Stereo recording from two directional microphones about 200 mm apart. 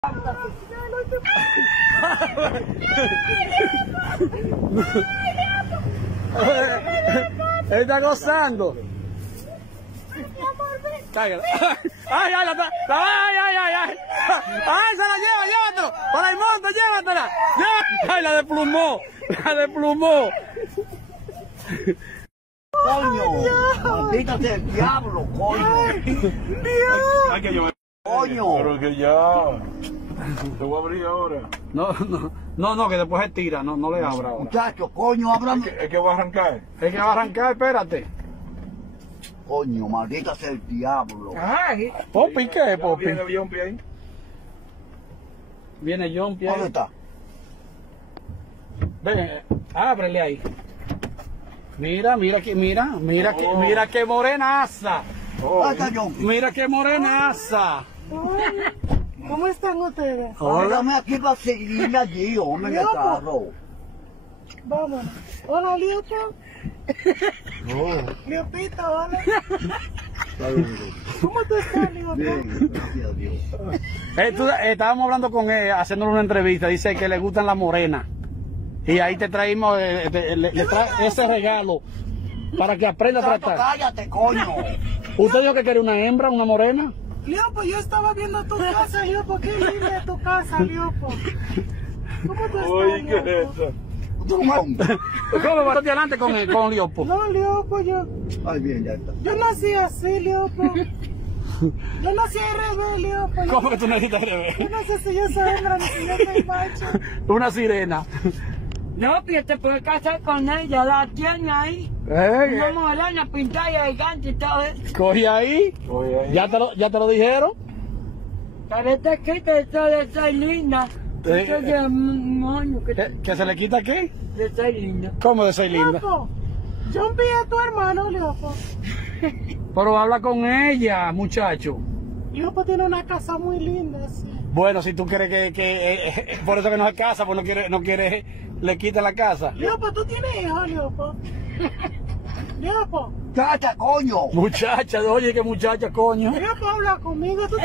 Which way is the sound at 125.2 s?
40° right (ahead or behind).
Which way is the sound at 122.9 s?
25° right (ahead or behind).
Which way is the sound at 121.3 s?
25° right (ahead or behind).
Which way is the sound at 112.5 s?
30° right (ahead or behind).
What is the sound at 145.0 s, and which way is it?
Speech, 20° left (ahead or behind).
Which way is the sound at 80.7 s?
30° left (ahead or behind).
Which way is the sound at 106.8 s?
20° right (ahead or behind).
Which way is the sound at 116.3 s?
35° left (ahead or behind).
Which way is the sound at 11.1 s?
25° right (ahead or behind).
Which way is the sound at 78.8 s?
Centre (ahead or behind).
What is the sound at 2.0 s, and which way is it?
A man's voice, 15° right (ahead or behind).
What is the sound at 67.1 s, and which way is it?
Speech, 50° right (ahead or behind).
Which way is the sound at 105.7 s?
40° right (ahead or behind).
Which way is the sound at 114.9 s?
25° left (ahead or behind).